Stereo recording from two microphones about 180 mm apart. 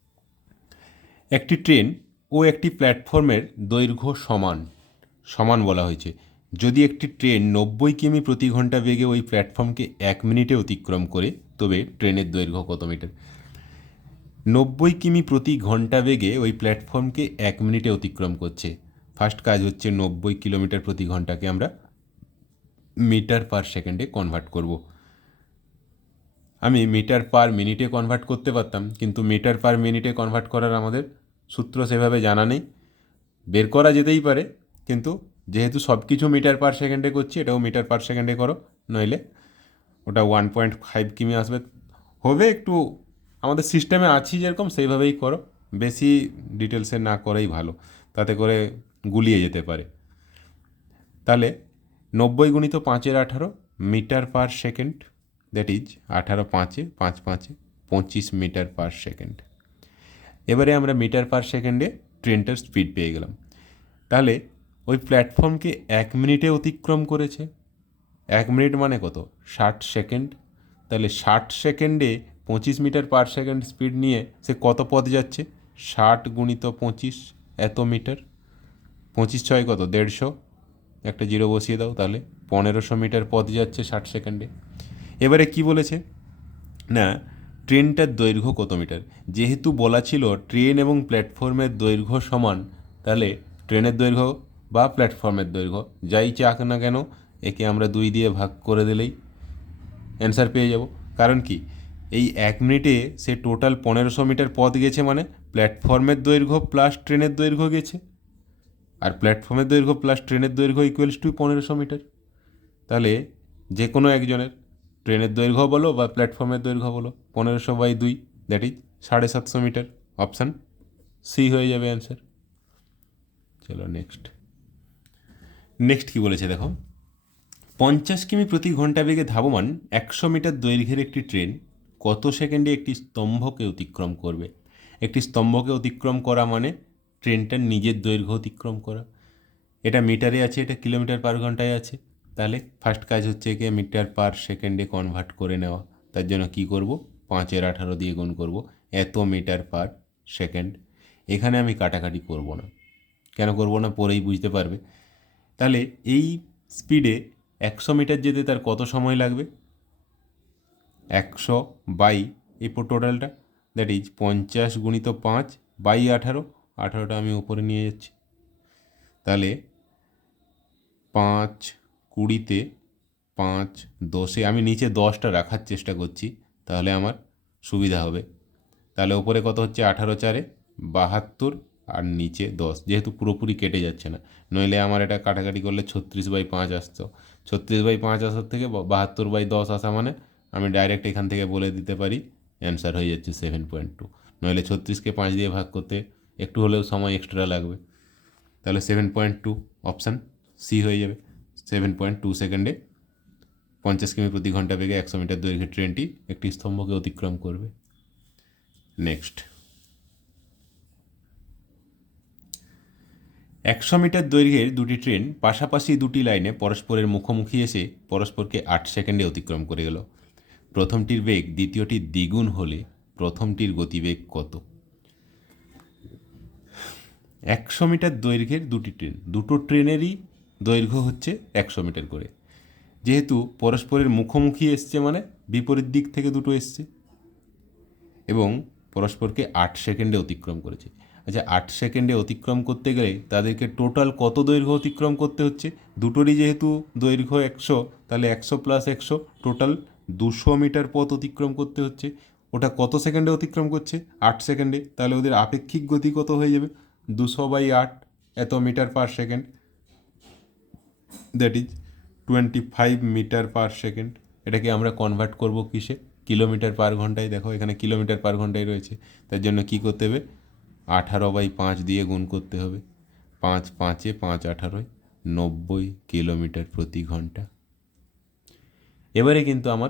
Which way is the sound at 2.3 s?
40° left (ahead or behind).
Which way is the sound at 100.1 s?
30° left (ahead or behind).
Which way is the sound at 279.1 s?
35° left (ahead or behind).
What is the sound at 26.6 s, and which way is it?
Speech, 40° left (ahead or behind).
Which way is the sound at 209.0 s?
45° left (ahead or behind).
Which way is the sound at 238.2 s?
45° left (ahead or behind).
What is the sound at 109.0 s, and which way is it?
A man's voice, 40° left (ahead or behind).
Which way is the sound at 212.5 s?
45° left (ahead or behind).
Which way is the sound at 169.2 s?
45° left (ahead or behind).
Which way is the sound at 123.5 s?
35° left (ahead or behind).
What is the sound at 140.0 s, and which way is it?
Speech, 45° left (ahead or behind).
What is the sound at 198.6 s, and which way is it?
Speech, 50° left (ahead or behind).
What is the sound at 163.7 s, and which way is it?
Speech, 45° left (ahead or behind).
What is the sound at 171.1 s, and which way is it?
Speech, 45° left (ahead or behind).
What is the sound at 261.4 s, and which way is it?
Speech, 40° left (ahead or behind).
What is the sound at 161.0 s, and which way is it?
Speech, 45° left (ahead or behind).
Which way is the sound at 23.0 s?
40° left (ahead or behind).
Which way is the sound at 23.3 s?
35° left (ahead or behind).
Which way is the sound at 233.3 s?
45° left (ahead or behind).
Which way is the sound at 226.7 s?
40° left (ahead or behind).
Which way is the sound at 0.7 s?
40° left (ahead or behind).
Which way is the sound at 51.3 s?
40° left (ahead or behind).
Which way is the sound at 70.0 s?
30° left (ahead or behind).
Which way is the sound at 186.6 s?
35° left (ahead or behind).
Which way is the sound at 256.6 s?
30° left (ahead or behind).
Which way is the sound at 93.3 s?
30° left (ahead or behind).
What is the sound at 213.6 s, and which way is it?
Speech, 45° left (ahead or behind).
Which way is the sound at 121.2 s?
35° left (ahead or behind).